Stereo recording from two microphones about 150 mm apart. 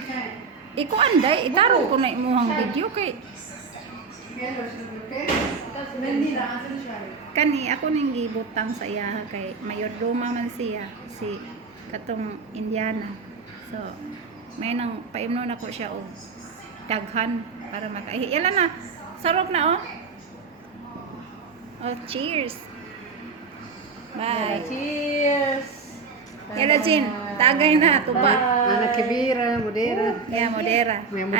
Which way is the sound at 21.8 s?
40° right (ahead or behind).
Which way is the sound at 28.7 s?
25° left (ahead or behind).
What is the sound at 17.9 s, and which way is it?
A woman's voice, 40° right (ahead or behind).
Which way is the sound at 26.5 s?
40° right (ahead or behind).